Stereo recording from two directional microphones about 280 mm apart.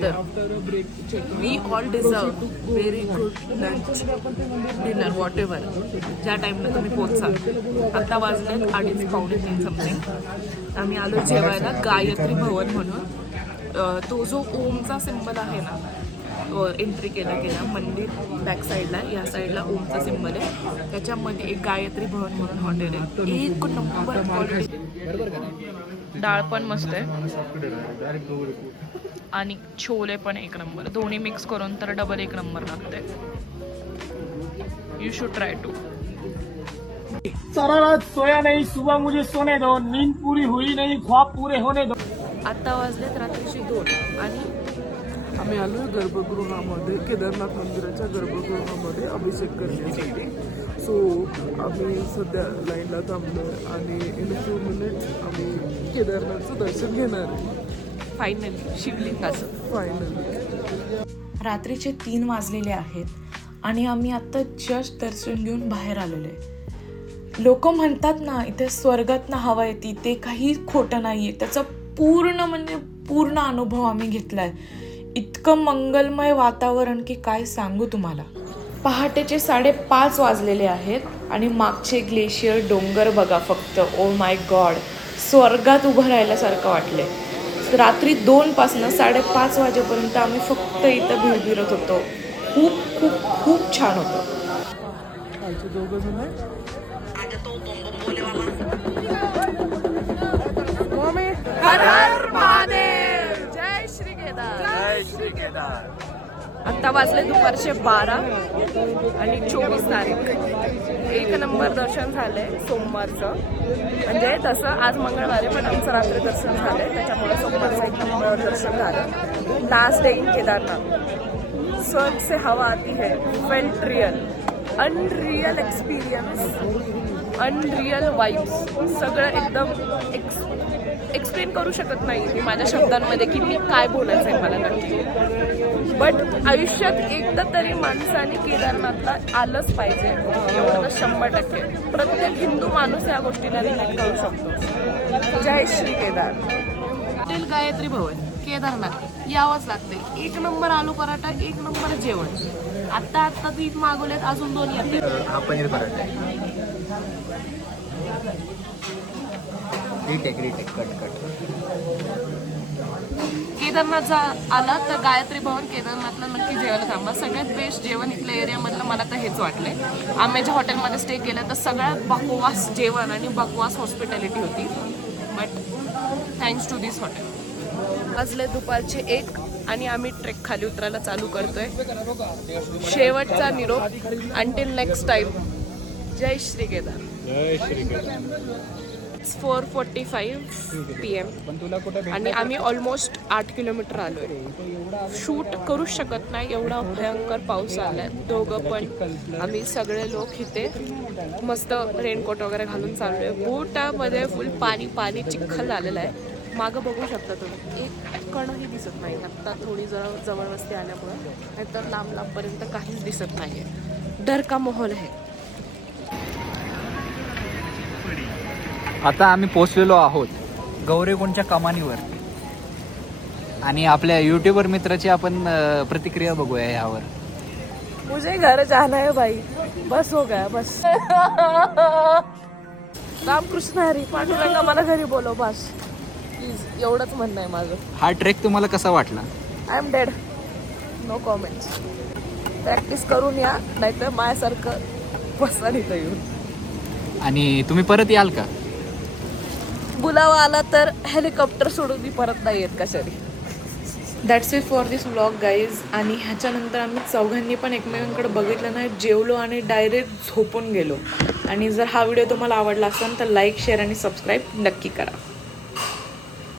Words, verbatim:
After a break, we all deserve very good lunch, dinner, whatever. ज्या टाइमला तुम्ही पोहोचाल. आता वाजलेत अडीच पावणे तीन समथिंग. आम्ही आलो जेवायला गायत्री भवन म्हणून. तो जो ओमचा सिम्बल आहे ना, एंट्री केला गेला मंदिर बॅक साईडला, या साईडला ओमचा सिम्बल आहे. त्याच्यामध्ये एक गायत्री भवन म्हणून हॉटेल आहे. एक नंबर क्वालिटी. डाळ पण मस्त आहे आणि छोले पण एक नंबर. दोन्ही मिक्स करून तर डबल एक नंबर लागते. You should try to. सारा रात सोया नहीं, सुबह मुझे सोने दो, नींद पूरी हुई नहीं, ख्वाब पूरे होने दो. आता वाजलेत रात्रीचे दोन आणि आम्ही आलोय गर्भगृहामध्ये, केदारनाथ मंदिराच्या गर्भगृहामध्ये अभिषेक करण्यासाठी. सो आम्ही सध्या लाईनला थांबलोय आणि इन फ्यू मिनिट्स आम्ही केदारनाथचं दर्शन घेणार आहे. Finally शिवलिंगाचं finally. रात्रीचे तीन वाजलेले आहेत आणि आम्ही आत्ता जस्ट दर्शन घेऊन बाहेर आलेलो आहे. लोक म्हणतात ना इथे स्वर्गातनं हवा येते, ते काही खोटं नाही आहे. त्याचा पूर्ण म्हणजे पूर्ण अनुभव आम्ही घेतला आहे. इतकं मंगलमय वातावरण की काय सांगू तुम्हाला. पहाटेचे साडेपाच वाजलेले आहेत आणि मागचे ग्लेशियर डोंगर बघा फक्त. ओ माय गॉड, स्वर्गात उभं राहिल्यासारखं वाटले. रात्री दोनपासनं साडेपाच वाजेपर्यंत आम्ही फक्त इथं भिरभिरत होतो. खूप खूप खूप छान होतं. हर हर महादेव. जय श्री केदार. जय श्री केदार. आता वाजले दुपारचे बारा आणि चोवीस तारीख. एक नंबर दर्शन झालंय सोमवारचं. म्हणजे तसं आज मंगळवार आहे पण आमचं रात्री दर्शन झालंय, त्याच्यामुळे सोमवारचं एक नंबर दर्शन झालं. Last day in Kedarnath. स्वर्ग से हवा आती है, felt real, unreal experience, unreal vibes. सगळं एकदम एक्स एक्सप्लेन करू शकत नाही मी माझ्या शब्दांमध्ये की मी काय बोलायचं आहे मला नक्की. बट आयुष्यात एकदा तरी माणसाने केदारनाथला आलंच पाहिजे, एवढं तर शंभर टक्के. प्रत्येक हिंदू माणूस या गोष्टीला रिलेट करू शकतो. जय श्री केदार. हॉटेल गायत्री भवन केदारनाथ यावंच लागते. एक नंबर आलू पराठा, एक नंबर जेवण. आत्ता आत्ता तू मागवलेत, अजून दोन येते. हा paneer paratha retake retake cut cut. Kedarnath आला तर गायत्री भवन केदारनाथला नक्की जेवायला थांबा. सगळ्यात बेस्ट जेवण इथल्या एरियामधलं मला तर हेच वाटले. आम्ही ज्या हॉटेलमध्ये स्टे केलं तर सगळ्यात बकवास जेवण आणि बकवास हॉस्पिटॅलिटी होती. But thanks to this hotel. वाजले दुपारचे एक आणि आम्ही ट्रेक खाली उतरायला चालू करतोय. शेवटचा निरोप. Until next time. जय श्री केदार. जय Shri Kedar. Four forty five P M आणि आम्ही ऑलमोस्ट आठ किलोमीटर आलोय. शूट करूच शकत नाही एवढा भयंकर पाऊस आलाय. दोघं पण आम्ही सगळे लोक इथे मस्त रेनकोट वगैरे घालून चाललोय. बोटामध्ये फुल पाणी पाणी चिखल झालेलं आहे. मागं बघू शकता तुम्ही, एक कणही दिसत नाही. आत्ता थोडी जरा जवळ वस्ती आल्यामुळं, नाहीतर लांब लांबपर्यंत काहीच दिसत नाही आहे. डर का माहोल आहे. आता आम्ही पोचलेलो आहोत गौरीकुंडच्या कमानीवर आणि आपल्या युट्यूबर मित्राची आपण प्रतिक्रिया बघूया यावर. मुझे घर जाना है भाई, बस हो गया बस. रामकृष्ण हरी पांडुरंगा मला घरी बोलव बस प्लीज, एवढंच म्हणणं आहे माझं. हा ट्रेक तुम्हाला कसा वाटला? I am dead, no comments. Practice करून या, नाहीतर माझ्यासारखं बसा इथं येऊन. आणि तुम्ही परत याल का? बुलावा आला तर हेलिकॉप्टर सोडून मी परत नाही येत कशाने. That's it for this vlog guys. आणि ह्याच्यानंतर आम्ही चौघांनी पण एकमेकांकडे बघितलं नाही, जेवलो आणि डायरेक्ट झोपून गेलो. आणि जर हा व्हिडिओ तुम्हाला आवडला असेल तर लाईक शेअर आणि सबस्क्राईब नक्की करा.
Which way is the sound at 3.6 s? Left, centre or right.
Centre.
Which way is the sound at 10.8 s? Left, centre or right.
Centre.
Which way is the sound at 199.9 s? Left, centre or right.
Centre.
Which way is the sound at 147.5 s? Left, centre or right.
Centre.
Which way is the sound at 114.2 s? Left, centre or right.
Centre.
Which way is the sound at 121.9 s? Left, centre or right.
Centre.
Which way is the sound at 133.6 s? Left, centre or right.
Centre.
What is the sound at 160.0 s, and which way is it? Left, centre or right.
Speech, centre.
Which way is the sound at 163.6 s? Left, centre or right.
Centre.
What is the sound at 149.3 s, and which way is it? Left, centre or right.
Speech, centre.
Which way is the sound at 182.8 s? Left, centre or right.
Centre.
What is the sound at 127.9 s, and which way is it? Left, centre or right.
Speech, centre.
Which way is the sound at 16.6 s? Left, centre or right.
Centre.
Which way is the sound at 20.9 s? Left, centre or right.
Centre.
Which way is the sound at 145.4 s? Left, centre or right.
Centre.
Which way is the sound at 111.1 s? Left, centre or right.
Centre.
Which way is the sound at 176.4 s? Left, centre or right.
Centre.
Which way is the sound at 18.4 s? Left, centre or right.
Centre.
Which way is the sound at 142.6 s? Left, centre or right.
Centre.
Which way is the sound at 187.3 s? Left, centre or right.
Left.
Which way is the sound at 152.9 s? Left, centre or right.
Centre.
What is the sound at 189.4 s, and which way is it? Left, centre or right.
Speech, centre.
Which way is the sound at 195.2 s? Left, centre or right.
Centre.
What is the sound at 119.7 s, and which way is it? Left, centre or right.
Speech, centre.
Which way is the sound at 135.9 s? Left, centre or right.
Centre.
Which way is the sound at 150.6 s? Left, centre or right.
Centre.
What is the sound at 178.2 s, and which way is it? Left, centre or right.
Speech, centre.